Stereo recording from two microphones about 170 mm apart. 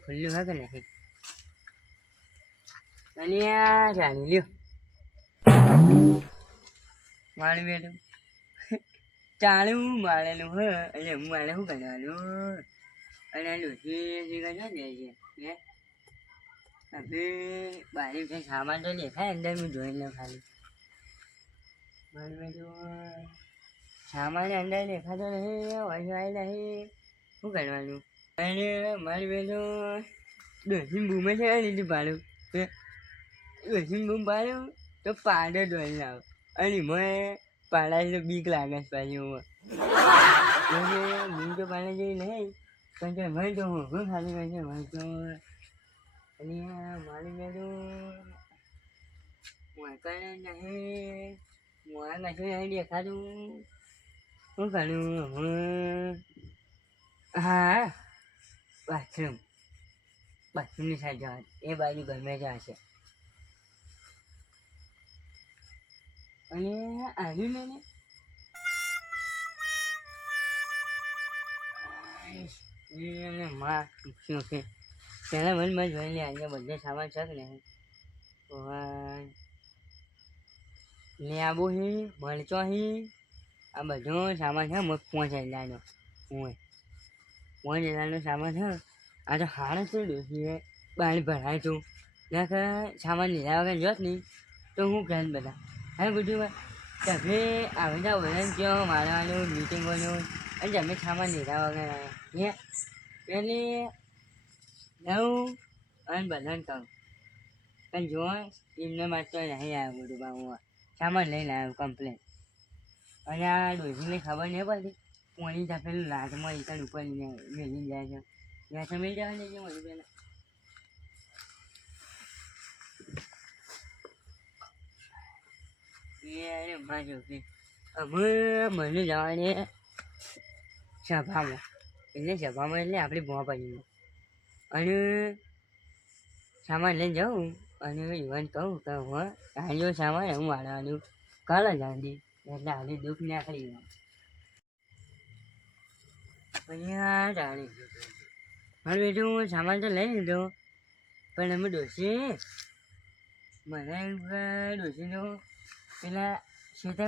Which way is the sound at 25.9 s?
40° right (ahead or behind).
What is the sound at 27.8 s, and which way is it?
Speech, 40° right (ahead or behind).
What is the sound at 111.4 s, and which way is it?
Speech, 40° right (ahead or behind).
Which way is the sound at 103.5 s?
35° right (ahead or behind).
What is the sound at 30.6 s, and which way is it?
A man's voice, 50° right (ahead or behind).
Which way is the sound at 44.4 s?
5° right (ahead or behind).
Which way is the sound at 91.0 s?
35° right (ahead or behind).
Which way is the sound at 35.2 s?
40° right (ahead or behind).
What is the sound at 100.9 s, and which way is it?
Speech, 15° right (ahead or behind).